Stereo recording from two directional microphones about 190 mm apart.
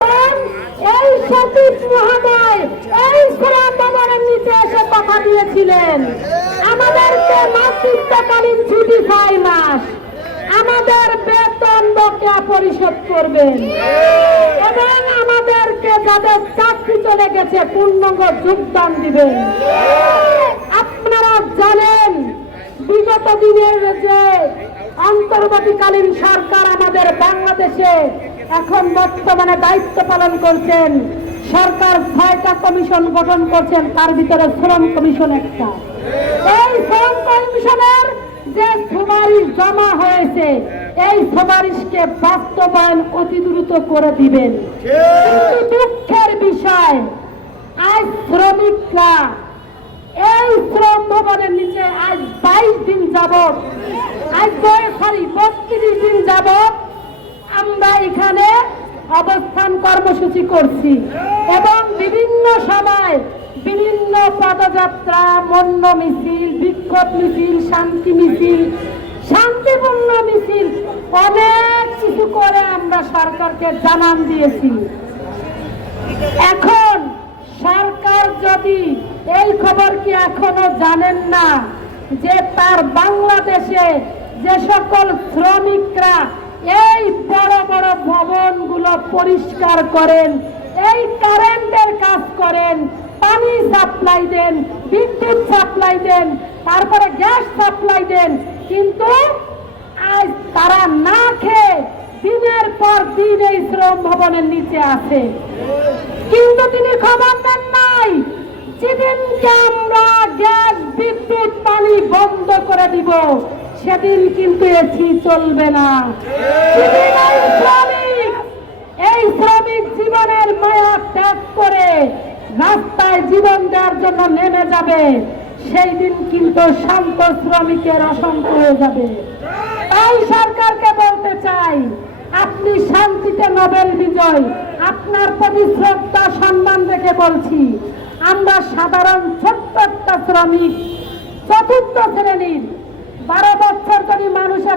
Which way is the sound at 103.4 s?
30° left (ahead or behind).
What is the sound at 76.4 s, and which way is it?
A woman's voice, 35° left (ahead or behind).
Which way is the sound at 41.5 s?
30° left (ahead or behind).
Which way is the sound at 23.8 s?
25° left (ahead or behind).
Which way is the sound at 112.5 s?
30° left (ahead or behind).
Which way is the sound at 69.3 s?
30° left (ahead or behind).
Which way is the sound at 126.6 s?
35° left (ahead or behind).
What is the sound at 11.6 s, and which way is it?
A woman's voice, 30° left (ahead or behind).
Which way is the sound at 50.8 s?
30° left (ahead or behind).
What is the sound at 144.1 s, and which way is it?
Speech, 30° left (ahead or behind).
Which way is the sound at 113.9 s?
30° left (ahead or behind).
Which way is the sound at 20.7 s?
30° left (ahead or behind).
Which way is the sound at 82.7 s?
35° left (ahead or behind).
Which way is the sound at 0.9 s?
25° left (ahead or behind).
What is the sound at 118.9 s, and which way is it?
Child singing, 30° left (ahead or behind).